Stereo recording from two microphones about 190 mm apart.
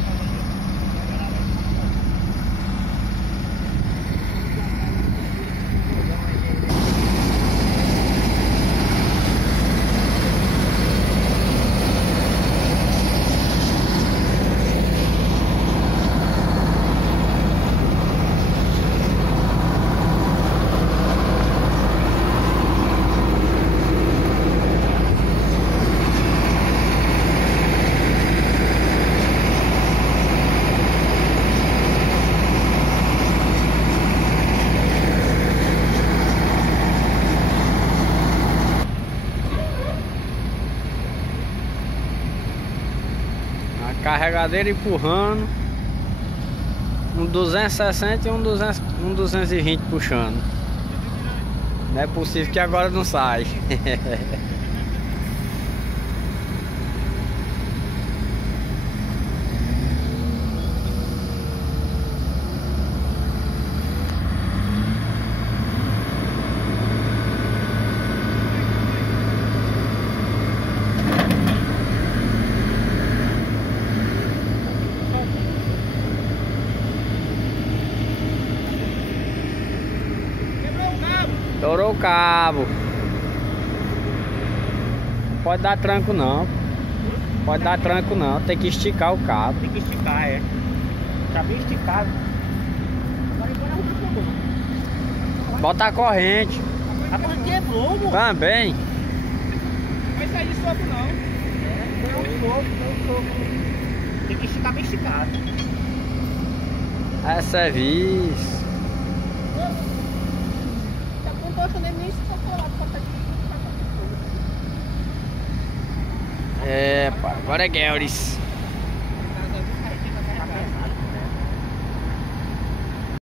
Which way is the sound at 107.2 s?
10° left (ahead or behind).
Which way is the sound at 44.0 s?
Centre (ahead or behind).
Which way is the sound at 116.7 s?
Centre (ahead or behind).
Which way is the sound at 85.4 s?
5° right (ahead or behind).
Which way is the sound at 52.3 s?
5° right (ahead or behind).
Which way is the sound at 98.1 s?
15° left (ahead or behind).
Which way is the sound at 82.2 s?
Centre (ahead or behind).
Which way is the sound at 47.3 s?
Centre (ahead or behind).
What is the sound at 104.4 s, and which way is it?
Speech, 50° left (ahead or behind).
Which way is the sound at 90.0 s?
60° right (ahead or behind).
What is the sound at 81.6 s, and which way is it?
Vehicle, centre (ahead or behind).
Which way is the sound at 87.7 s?
5° right (ahead or behind).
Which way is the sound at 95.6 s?
10° left (ahead or behind).